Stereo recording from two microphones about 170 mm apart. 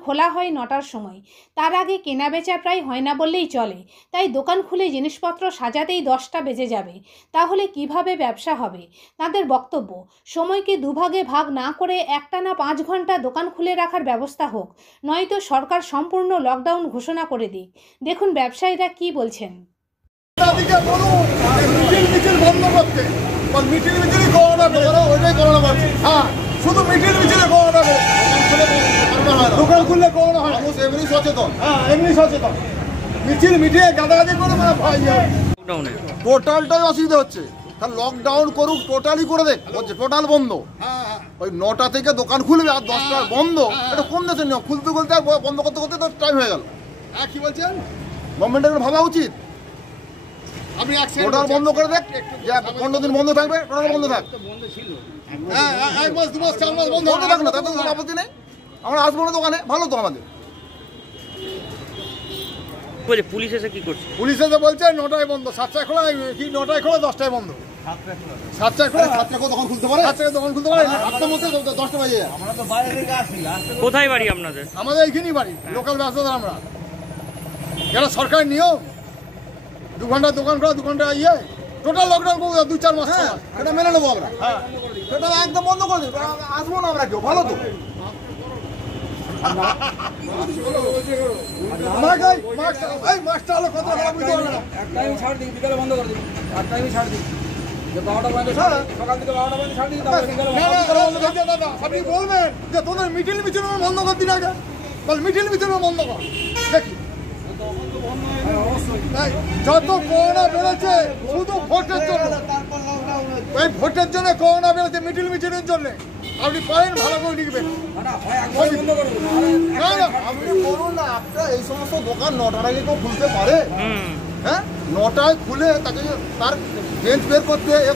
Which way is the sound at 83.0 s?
70° right (ahead or behind).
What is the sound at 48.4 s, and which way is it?
A man's voice, 5° left (ahead or behind).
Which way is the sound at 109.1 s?
10° left (ahead or behind).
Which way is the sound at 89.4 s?
15° left (ahead or behind).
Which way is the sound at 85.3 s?
25° right (ahead or behind).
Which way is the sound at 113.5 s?
5° left (ahead or behind).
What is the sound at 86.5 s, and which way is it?
Speech, 10° right (ahead or behind).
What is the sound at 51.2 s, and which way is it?
A man's voice, 5° left (ahead or behind).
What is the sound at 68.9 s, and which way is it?
Speech, 55° right (ahead or behind).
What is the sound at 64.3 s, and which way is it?
A man's voice, 10° left (ahead or behind).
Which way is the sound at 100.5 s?
35° left (ahead or behind).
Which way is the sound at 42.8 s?
30° left (ahead or behind).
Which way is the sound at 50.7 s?
30° left (ahead or behind).